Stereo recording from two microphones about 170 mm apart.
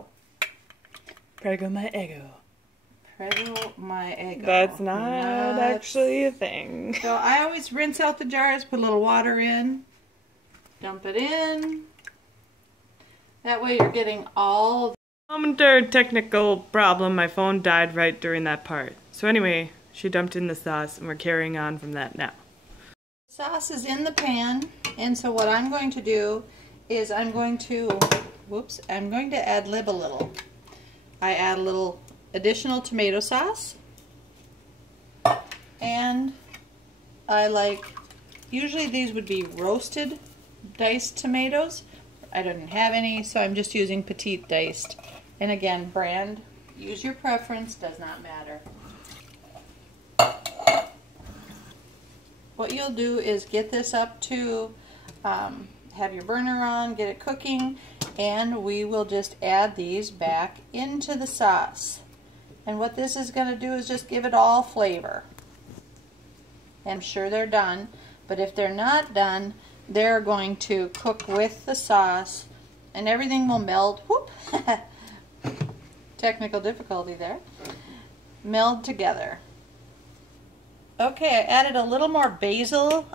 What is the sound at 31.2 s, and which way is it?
Speech, 45° right (ahead or behind).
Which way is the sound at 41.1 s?
45° right (ahead or behind).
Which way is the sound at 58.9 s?
30° right (ahead or behind).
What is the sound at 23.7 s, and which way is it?
Dishes, 35° right (ahead or behind).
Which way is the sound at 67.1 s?
30° right (ahead or behind).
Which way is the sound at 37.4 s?
15° right (ahead or behind).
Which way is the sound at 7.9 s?
40° right (ahead or behind).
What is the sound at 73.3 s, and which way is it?
A woman's voice, 25° right (ahead or behind).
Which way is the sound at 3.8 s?
45° right (ahead or behind).